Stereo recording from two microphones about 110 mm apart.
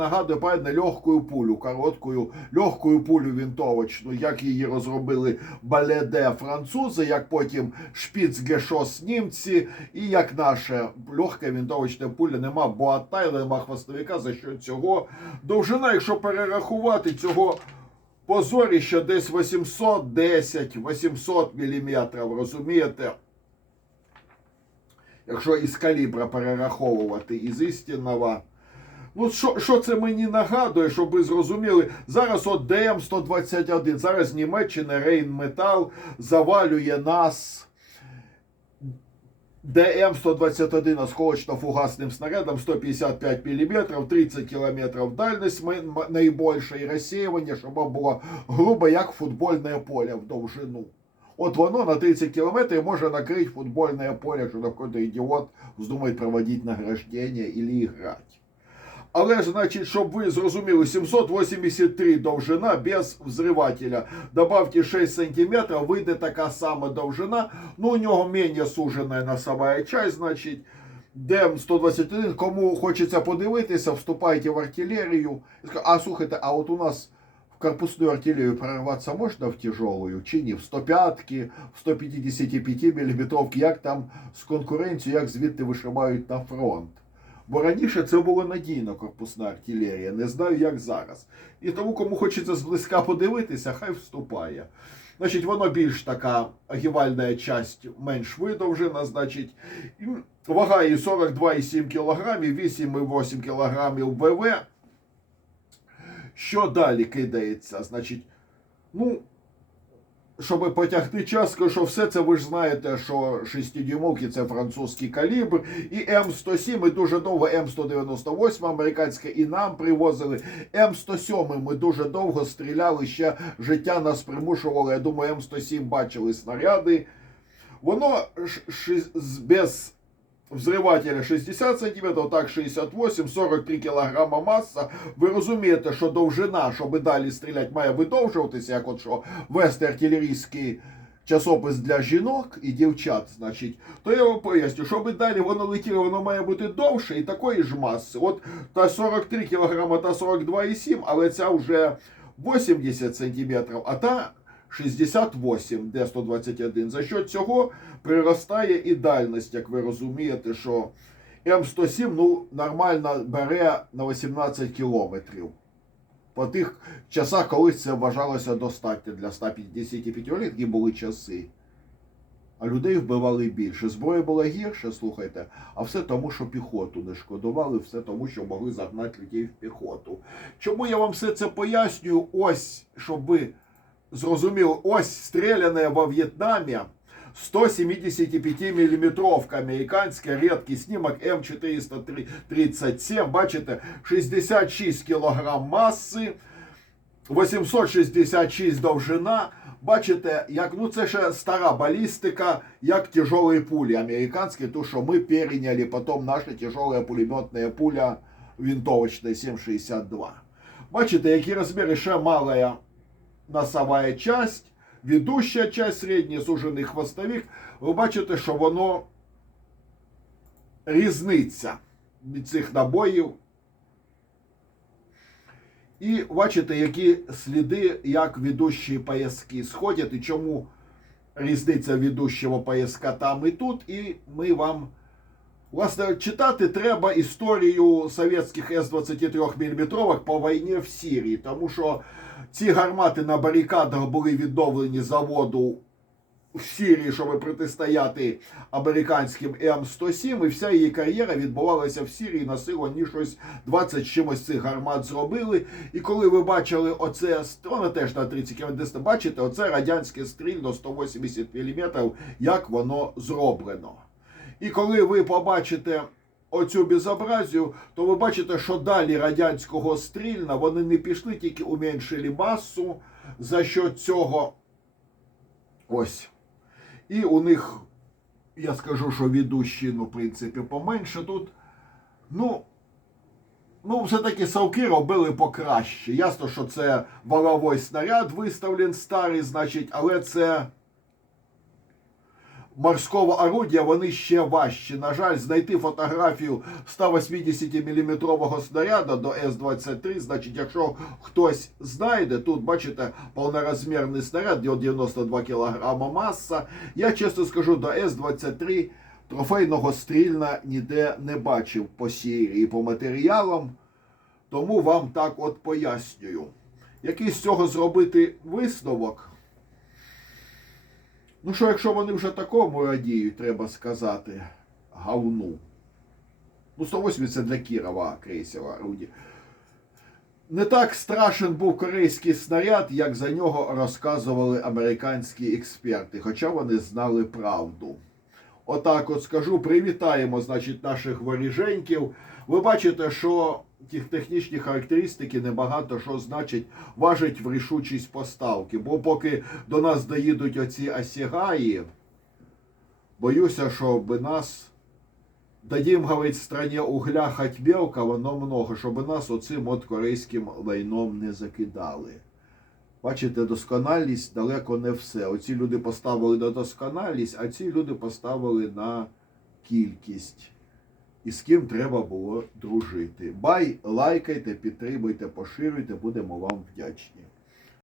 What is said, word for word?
Нагадує певне легкою пулю, короткою легкою пулю винтовочну, як її розробили Бале-Де французи, як потім Шпіцгешос німці, і як наша легка винтовочна пуля, нема боатайла, нема хвостовика, за що цього. Довжина, якщо перерахувати, цього позоріща десь вісімсот десять - вісімсот міліметрів, розумієте? Якщо із калібра перераховувати, із істинного. Ну, що, що це мені нагадує, щоб ви зрозуміли? Зараз от Д М сто двадцять один, зараз Німеччина Рейнметал завалює нас Д М сто двадцять один осколочно-фугасним снарядом сто п'ятдесят п'ять міліметрів, тридцять кілометрів дальність найбільша і розсіювання, щоб було грубо як футбольне поле в довжину. От воно на тридцять кілометрів може накрити футбольне поле, що якийсь ідіот вздумає проводити награждення або грати. Але, значить, щоб ви зрозуміли, сімсот вісімдесят три довжина без взривателя. Добавте шість сантиметрів, вийде така сама довжина. Ну, у нього менее сужена носова часть, значить. Д М сто двадцять один, кому хочеться подивитися, вступайте в артилерію. А, слухайте, а от у нас в корпусну артилерію прорватися можна в тяжелую чи ні? В сто п'ятки, в сто п'ятдесят п'ять міліметровки, як там з конкуренцією, як звідти вишивають на фронт. Бо раніше це було надійна корпусна артилерія, не знаю як зараз. І тому, кому хочеться зблизька подивитися, хай вступає. Значить, воно більш така огівальна часть, менш видовжена, значить. Вага її сорок два і сім кілограмів, вісім і вісім кілограмів Б В. Що далі кидається? Значить, ну, щоб потягти час, скажу, що все це ви ж знаєте, що шестидюймовки це французький калібр, і М сто сім, і дуже довго М сто дев'яносто вісім американське, і нам привозили. М сто сім ми дуже довго стріляли, ще життя нас примушувало, я думаю, М сто сім бачили снаряди. Воно без взривателя шістдесят сантиметрів, так шістдесят вісім, сорок три кілограма маса. Ви розумієте, що довжина, щоб далі стріляти, має видовжуватися, як от що вести артилерійський часопис для жінок і дівчат, значить. То я вам поясню, щоб далі воно летіло, воно має бути довше і такої ж маси. От та сорок три кілограма, та сорок два і сім, але ця вже вісімдесят сантиметрів, а та шістдесят вісім, Д сто двадцять один. За що цього приростає і дальність, як ви розумієте, що М сто сім ну, нормально бере на вісімнадцять кілометрів. По тих часах колись це вважалося достатньо для ста п'ятдесят п'ять, які були часи. А людей вбивали більше. Зброя була гірша, слухайте, а все тому, що піхоту не шкодували, все тому, що могли загнати людей в піхоту. Чому я вам все це пояснюю? Ось, щоб ви зрозуміли, ось стріляне во В'єтнамі сто сімдесят п'ять міліметровка американська, рідкий снімок М чотириста тридцять сім, бачите, шістдесят шість кілограм маси, вісімсот шістдесят шість довжина. Бачите, як, ну це ще стара балістика, як тяжелі пулі американські, то що ми перейняли потім наші тяжелі пулеметні пуля винтовочна сім шістдесят два. Бачите, які розміри, ще мала носова часть, ведуща часть, середній сужений хвостовик. Ви бачите, що воно різниця від цих набоїв. І бачите, які сліди, як ведущі пояски сходять, і чому різниця ведущого пояска там і тут. І ми вам, власне, читати треба історію совєтських С двадцять три міліметрових по війні в Сирії, тому що ці гармати на барикадах були відновлені заводу в Сирії, щоб протистояти американським М сто сім, і вся її кар'єра відбувалася в Сирії, на силу вони щось двадцять чимось цих гармат зробили. І коли ви бачили оце, воно теж на тридцять кілометрів, бачите, оце радянське стрільно сто вісімдесят міліметрів, як воно зроблено. І коли ви побачите оцю безобразію, то ви бачите, що далі радянського стрільна вони не пішли, тільки уменшили масу за що цього. Ось. І у них, я скажу, що ведущі, ну, в принципі, поменше тут. Ну, ну все-таки совки робили покраще. Ясно, що це валовий снаряд виставлений старий, значить, але це морського орудія, вони ще важчі. На жаль, знайти фотографію сто вісімдесятиміліметрового снаряду до С двадцять три, значить, якщо хтось знайде, тут, бачите, повнорозмірний снаряд, дев'яносто два кілограма маса. Я, чесно скажу, до С двадцять три трофейного стрільна ніде не бачив по серії, по матеріалам, тому вам так от пояснюю. Який з цього зробити висновок? Ну що, якщо вони вже такому радіють, треба сказати, говну. Ну, сто вісімдесят для Кірова крейсера орудія. Не так страшен був корейський снаряд, як за нього розказували американські експерти, хоча вони знали правду. Отак от скажу, привітаємо, значить, наших воріженьків. Ви бачите, що ті технічні характеристики небагато що значить, важить в рішучість поставки. Бо поки до нас доїдуть оці осягаї, боюся, що нас, дадим, говорить, стране угля хоть мелкого, но много, щоб нас оцим от корейським лайном не закидали. Бачите, досконалість далеко не все. Оці люди поставили на досконалість, а ці люди поставили на кількість. І з ким треба було дружити. Бай, лайкайте, підтримуйте, поширюйте, будемо вам вдячні.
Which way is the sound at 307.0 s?
35° right (ahead or behind).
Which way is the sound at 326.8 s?
45° right (ahead or behind).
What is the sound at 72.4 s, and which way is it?
Speech, 40° right (ahead or behind).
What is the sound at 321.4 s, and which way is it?
Speech, 45° right (ahead or behind).